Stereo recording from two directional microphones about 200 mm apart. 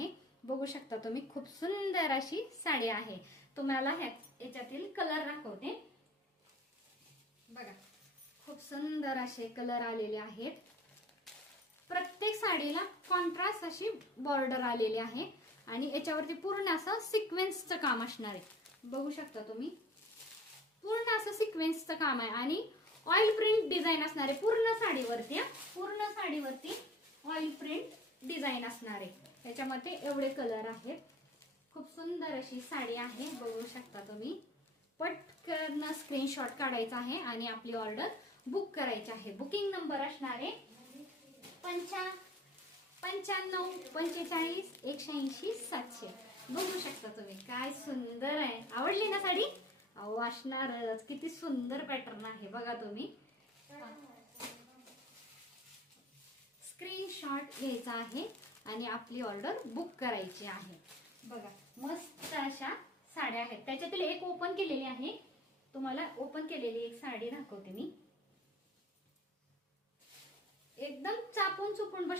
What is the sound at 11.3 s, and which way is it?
Shatter, centre (ahead or behind).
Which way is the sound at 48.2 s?
15° left (ahead or behind).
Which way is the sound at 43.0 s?
15° left (ahead or behind).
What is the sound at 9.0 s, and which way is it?
A woman's voice, 15° left (ahead or behind).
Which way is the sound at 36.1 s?
15° left (ahead or behind).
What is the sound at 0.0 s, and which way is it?
A woman's voice, 20° left (ahead or behind).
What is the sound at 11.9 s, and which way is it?
A woman's voice, 15° left (ahead or behind).